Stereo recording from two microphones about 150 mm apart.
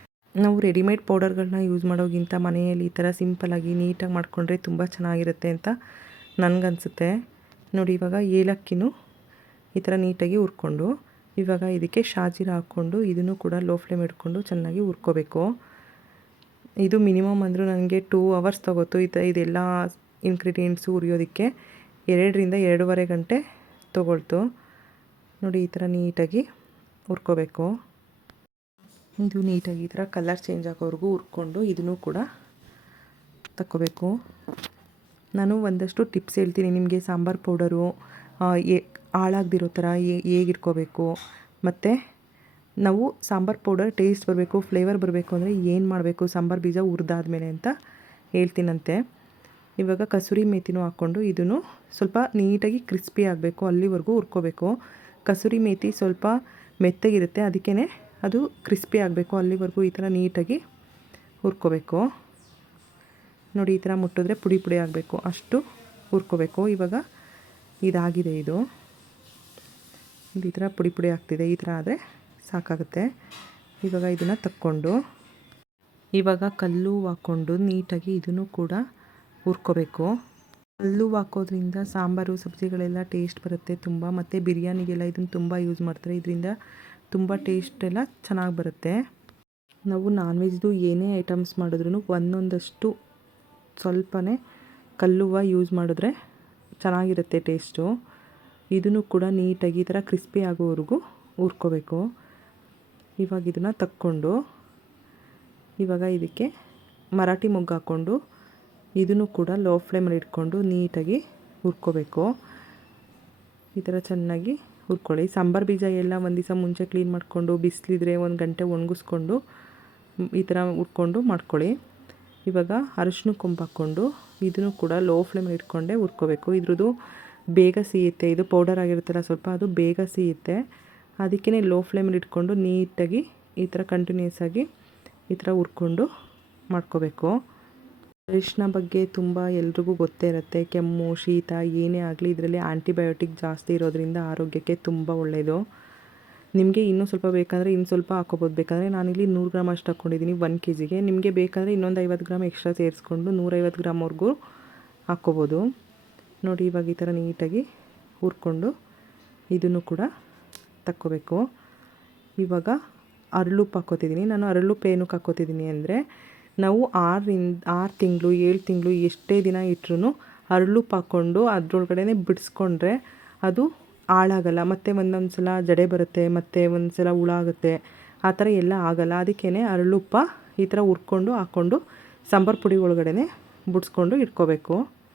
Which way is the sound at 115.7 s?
15° right (ahead or behind).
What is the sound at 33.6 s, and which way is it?
Speech, 20° right (ahead or behind).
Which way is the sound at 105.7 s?
15° right (ahead or behind).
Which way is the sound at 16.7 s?
10° right (ahead or behind).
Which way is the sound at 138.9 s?
20° right (ahead or behind).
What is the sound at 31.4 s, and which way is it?
Speech, 45° right (ahead or behind).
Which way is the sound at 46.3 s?
10° right (ahead or behind).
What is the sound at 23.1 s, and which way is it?
Speech, 10° right (ahead or behind).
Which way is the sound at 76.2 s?
20° right (ahead or behind).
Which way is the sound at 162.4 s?
20° right (ahead or behind).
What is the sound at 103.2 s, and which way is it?
Speech, 15° right (ahead or behind).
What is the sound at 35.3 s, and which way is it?
Speech, 10° right (ahead or behind).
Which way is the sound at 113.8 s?
15° right (ahead or behind).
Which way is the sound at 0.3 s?
20° right (ahead or behind).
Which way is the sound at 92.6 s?
15° right (ahead or behind).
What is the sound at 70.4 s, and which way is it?
Speech, 10° right (ahead or behind).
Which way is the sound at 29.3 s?
20° right (ahead or behind).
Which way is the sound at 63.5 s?
10° right (ahead or behind).